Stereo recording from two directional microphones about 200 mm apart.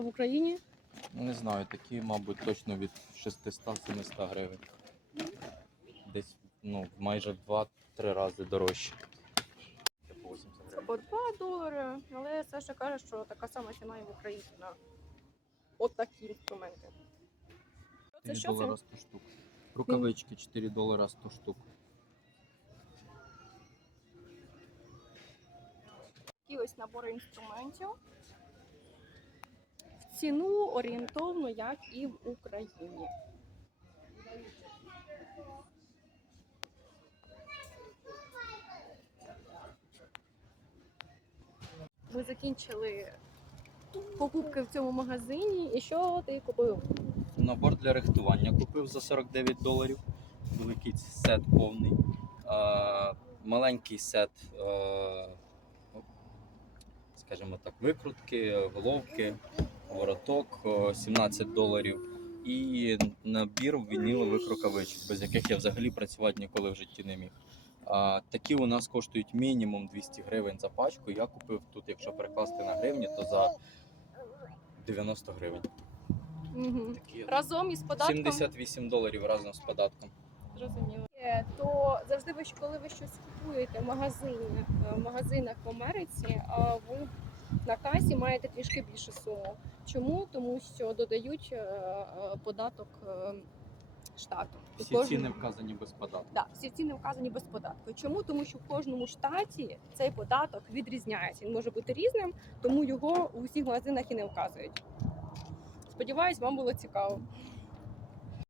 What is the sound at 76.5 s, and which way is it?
Speech, 10° right (ahead or behind).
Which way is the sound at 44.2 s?
10° right (ahead or behind).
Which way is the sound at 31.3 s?
25° right (ahead or behind).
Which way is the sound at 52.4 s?
50° right (ahead or behind).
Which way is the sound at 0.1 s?
15° right (ahead or behind).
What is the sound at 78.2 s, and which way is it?
Speech, 50° right (ahead or behind).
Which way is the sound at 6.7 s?
35° right (ahead or behind).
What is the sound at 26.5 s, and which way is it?
Speech, 15° right (ahead or behind).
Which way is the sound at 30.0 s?
10° right (ahead or behind).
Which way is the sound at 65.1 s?
60° right (ahead or behind).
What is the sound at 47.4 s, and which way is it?
Speech, 50° right (ahead or behind).